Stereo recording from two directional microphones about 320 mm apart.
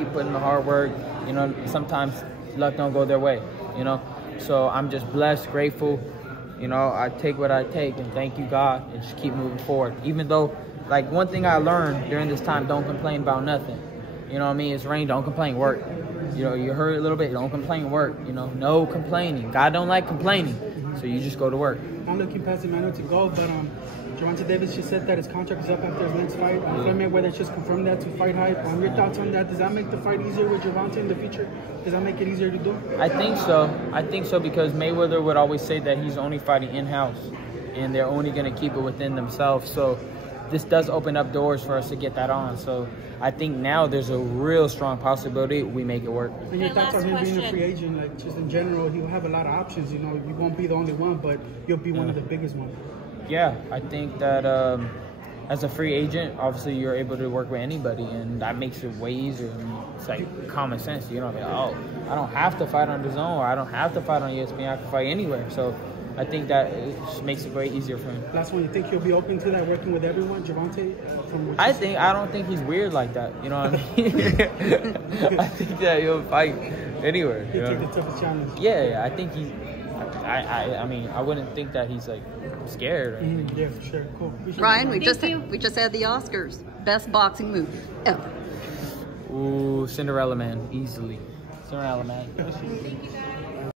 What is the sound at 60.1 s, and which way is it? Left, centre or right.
Speech, centre.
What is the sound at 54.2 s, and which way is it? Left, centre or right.
Speech, centre.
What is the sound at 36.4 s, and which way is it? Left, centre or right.
Speech, centre.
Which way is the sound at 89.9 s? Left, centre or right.
Centre.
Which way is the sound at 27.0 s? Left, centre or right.
Right.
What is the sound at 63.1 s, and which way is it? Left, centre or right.
Speech, centre.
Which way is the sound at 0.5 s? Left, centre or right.
Centre.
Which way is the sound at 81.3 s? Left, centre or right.
Centre.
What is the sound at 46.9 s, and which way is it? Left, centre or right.
A man's voice, right.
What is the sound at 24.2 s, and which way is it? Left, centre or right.
A man's voice, right.